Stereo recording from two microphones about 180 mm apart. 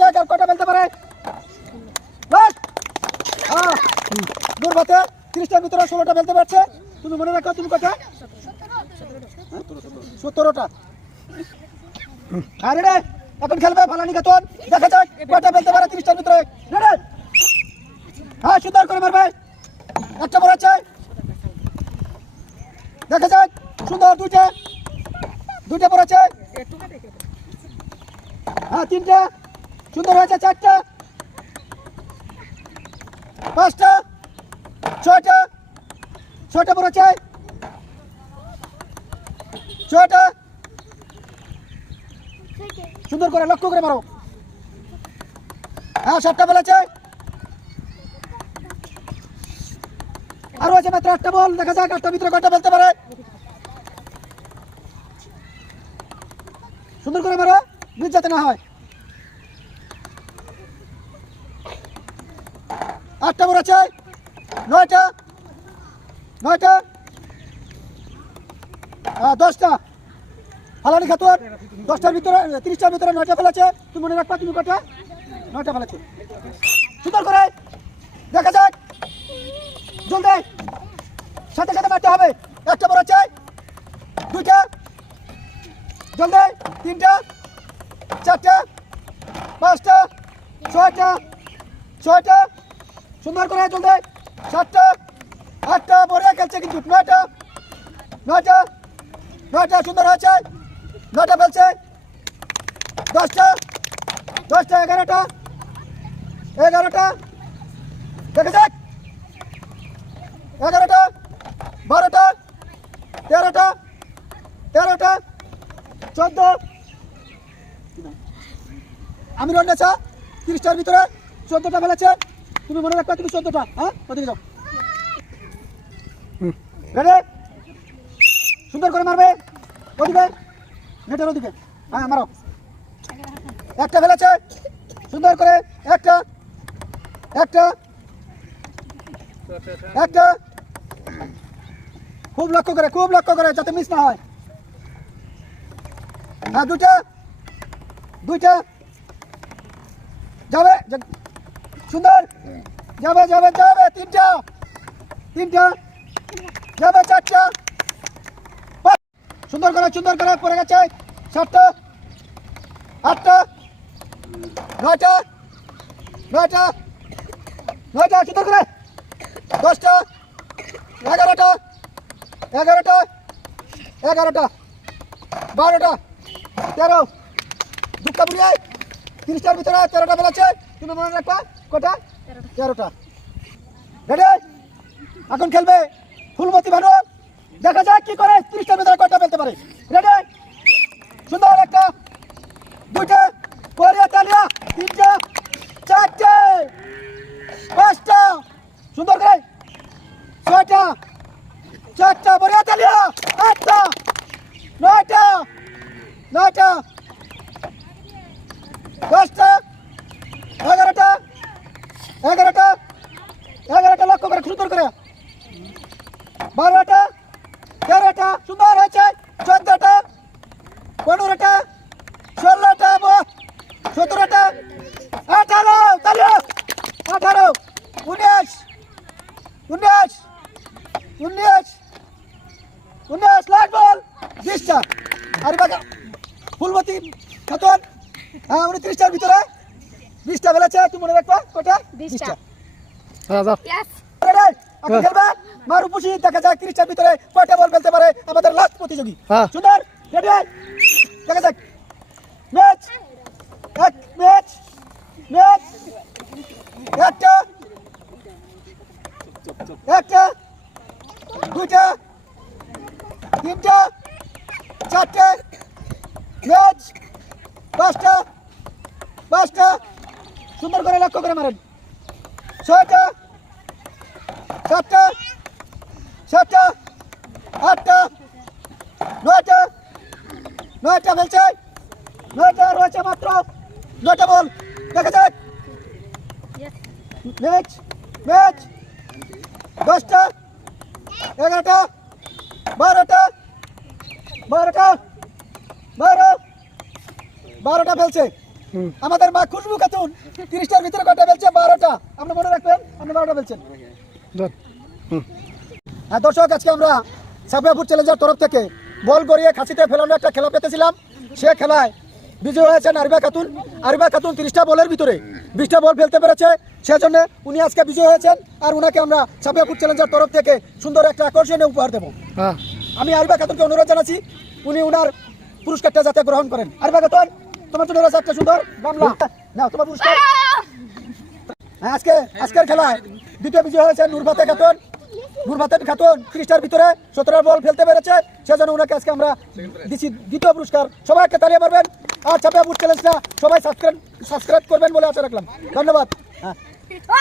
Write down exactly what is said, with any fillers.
কটা বলতে পারে দূর বাতে তিরিশটার ভিতরে ষোলোটা বলতে পারছে তুমি মনে রাখো তুমি কটা সতেরোটা আরে রে এখন খেলবে ফালানি খাতুন দেখা যাক কটা বলতে পারে তিরিশটার ভিতরে রেডি হ্যাঁ সুন্দর করে মারবে একটা বড় আছে দেখা যাক সুন্দর দুইটা দুইটা বড় আছে হ্যাঁ তিনটা সুন্দর হয়েছে চারটা পাঁচটা ছয়টা ছয়টা বড় আছে ছয়টা সুন্দর করে লক্ষ্য করে মারো হ্যাঁ সাতটা বল আছে আরো আছে মাত্র আটটা বল দেখা যাক আটটার ভিতরে কয়টা বলতে পারে সুন্দর করে মারো মিস যাতে না হয় আটটা বল আছে নয়টা নয়টা দশটা ফালানি খাতুন দশটার ভিতরে তিরিশটার ভিতরে নয়টা ফেলেছে তুমি মনে রাখবা তুমি কটা নয়টা ফেলেছে সুন্দর করে দেখা যাক জলদি সাথে সাথে মারতে হবে একটা বড় আছে দুইটা জলদি তিনটা চারটা পাঁচটা ছয়টা ছয়টা সুন্দর করে জলদি সাতটা আটটা বড় খেলছে কিন্তু নয়টা নয়টা নয়টা সুন্দর হয়েছে নয়টা ফেলছে দশটা দশটা এগারোটা এগারোটা দেখে যাক এগারোটা বারোটা তেরোটা তেরোটা চোদ্দ আমি রন্ডা চা তিরিশটার ভিতরে চোদ্দটা ফেলেছে তুমি মনে রাখবা তুমি চোদ্দটা হ্যাঁ ওদিকে যাও রেডি সুন্দর করে মারবে ওদিকে নেটের ওদিকে হ্যাঁ মারো একটা ফেলেছে সুন্দর করে একটা একটা একটা খুব লক্ষ্য করে খুব লক্ষ্য করে যাতে মিস না হয় হ্যাঁ দুইটা দুইটা যাবে সুন্দর যাবে যাবে যাবে তিনটা তিনটা যাবে চারটা সুন্দর করে সুন্দর করে পড়ে গেছে সাতটা আটটা নয়টা নয়টা নয়টা সুন্দর করে দশটা এগারোটা এগারোটা এগারোটা বারোটা তেরো দুটা বুড়িয়ে তিরিশটার ভিতরে তেরোটা ফেলেছে তুমি মনে রাখবা কটা তেরোটা রেডি এখন খেলবে ফুলমতি ভানু দেখা যাক কি করে ত্রিশটার ভিতরে কয়টা ফেলতে পারে। রেডি, সুন্দর, একটা, দুইটা, কোরিয়া তালিয়া, তিনটা, চারটে, পাঁচটা, সুন্দর করে, ছয়টা, চারটা, কোরিয়া তালিয়া, আটটা, নয়টা, নয়টা, দশটা, এগারোটা, এগারোটা, এগারোটা লক্ষ্য করে সুন্দর করে, বারোটা, তেরোটা, সুন্দর হয়েছে, চোদ্দটা, পনেরোটা, ষোলোটা, সতেরোটা, আঠারো, তালিয়া, আঠারো, উনিশ, উনিশ, উনিশ, উনিশ, লাখ বল, বিশটা, আর বাকি ফুলমতি খাতুন, হ্যাঁ উনত্রিশটার ভিতরে বিশটা ফেলেছে। তুমি মনে রাখবা কটা? বিশটা। হ্যাঁ যাও, আপনি খেলবেন মারু পুষি, দেখা যাক ত্রিশটার ভিতরে কয়টা বল ফেলতে পারে আমাদের লাস্ট প্রতিযোগী। সুন্দর, রেডি, দেখা যাক। ম্যাচ এক, ম্যাচ ম্যাচ একটা, একটা, দুইটা, তিনটা, চারটে, ম্যাচ পাঁচটা, পাঁচটা, সুন্দর করে লক্ষ্য করে মারেন, ছয়টা, সাতটা, সাতটা, আটটা, নয়টা, নয়টা ফেলছে, নয়টা রয়েছে মাত্র নয়টা বল। দেখা যাক ম্যাচ ম্যাচ দশটা, এগারোটা, বারোটা, বারোটা, বারো, বারোটা ফেলছে আমাদের মা খুশবু খাতুন। তিরিশটার ভিতরে কয়টা ফেলছে? বারোটা। আপনি মনে রাখবেন আপনি বারোটা ফেলছেন। হ্যাঁ দর্শক, আজকে আমরা সাফিয়া ফুড চ্যালেঞ্জের তরফ থেকে বল গড়িয়ে খাসিতে ফেলানো একটা খেলা পেতেছিলাম। সে খেলায় বিজয় হয়েছেন আরিবা খাতুন। আরিবা খাতুন তিরিশটা বলের ভিতরে বিশটা বল ফেলতে পেরেছে, সেজন্য উনি আজকে বিজয় হয়েছেন। আর উনাকে আমরা সাফিয়া ফুড চ্যালেঞ্জের তরফ থেকে সুন্দর একটা আকর্ষণীয় উপহার দেবো। আমি আরিবা খাতুনকে অনুরোধ জানাচ্ছি উনি উনার পুরস্কারটা যাতে গ্রহণ করেন। আরিবা খাতুন, তোমার জন্য রয়েছে একটা সুন্দর গামলা, নাও তোমার পুরস্কার। হ্যাঁ আজকে আজকের খেলায় দ্বিতীয় বিজয় হয়েছে নূরফাতে খাতুন। নূরফাতে খাতুন ত্রিশটার ভিতরে সতেরো বল ফেলতে পেরেছে, সেজন্য ওনাকে আজকে আমরা দিচ্ছি দ্বিতীয় পুরস্কার। সবাই একটা তালিয়া পারবেন। আর সাফিয়া ফুড চ্যালেঞ্জটা সবাই সাবস্ক্রাইব সাবস্ক্রাইব করবেন বলে আশা রাখলাম। ধন্যবাদ। হ্যাঁ।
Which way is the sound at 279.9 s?
Centre (ahead or behind).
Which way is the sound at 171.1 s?
25° left (ahead or behind).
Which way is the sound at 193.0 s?
15° left (ahead or behind).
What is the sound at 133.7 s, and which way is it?
Speech, 20° left (ahead or behind).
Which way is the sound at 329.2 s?
15° left (ahead or behind).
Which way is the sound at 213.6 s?
20° left (ahead or behind).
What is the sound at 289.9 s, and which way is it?
A man's voice, 15° left (ahead or behind).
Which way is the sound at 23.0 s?
Centre (ahead or behind).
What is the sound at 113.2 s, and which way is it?
Speech, 15° left (ahead or behind).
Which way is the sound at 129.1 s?
15° left (ahead or behind).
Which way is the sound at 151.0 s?
Centre (ahead or behind).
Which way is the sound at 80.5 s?
Centre (ahead or behind).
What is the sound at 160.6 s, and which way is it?
Speech, 20° left (ahead or behind).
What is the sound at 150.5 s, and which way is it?
Speech, 20° left (ahead or behind).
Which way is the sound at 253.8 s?
15° left (ahead or behind).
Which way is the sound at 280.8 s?
15° left (ahead or behind).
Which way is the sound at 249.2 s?
5° right (ahead or behind).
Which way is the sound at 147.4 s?
Centre (ahead or behind).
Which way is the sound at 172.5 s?
25° left (ahead or behind).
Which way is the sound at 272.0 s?
Centre (ahead or behind).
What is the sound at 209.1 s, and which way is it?
Speech, 15° left (ahead or behind).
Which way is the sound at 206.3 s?
15° left (ahead or behind).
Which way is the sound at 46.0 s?
25° left (ahead or behind).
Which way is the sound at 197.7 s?
15° left (ahead or behind).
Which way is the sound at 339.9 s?
15° left (ahead or behind).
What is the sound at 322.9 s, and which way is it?
Speech, 15° left (ahead or behind).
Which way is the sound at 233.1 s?
20° left (ahead or behind).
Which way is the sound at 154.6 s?
5° right (ahead or behind).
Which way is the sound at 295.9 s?
20° left (ahead or behind).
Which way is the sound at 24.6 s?
Centre (ahead or behind).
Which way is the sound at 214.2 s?
10° left (ahead or behind).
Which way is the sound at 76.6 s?
10° left (ahead or behind).